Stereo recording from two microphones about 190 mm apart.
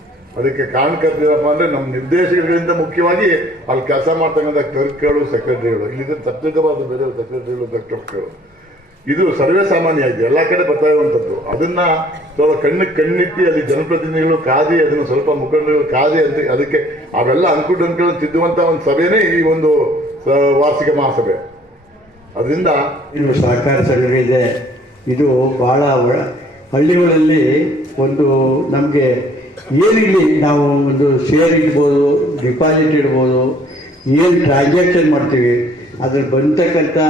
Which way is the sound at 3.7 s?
40° right (ahead or behind).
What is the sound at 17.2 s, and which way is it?
A man's voice, 45° right (ahead or behind).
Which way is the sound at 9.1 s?
40° right (ahead or behind).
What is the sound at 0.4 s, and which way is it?
A man's voice, 50° right (ahead or behind).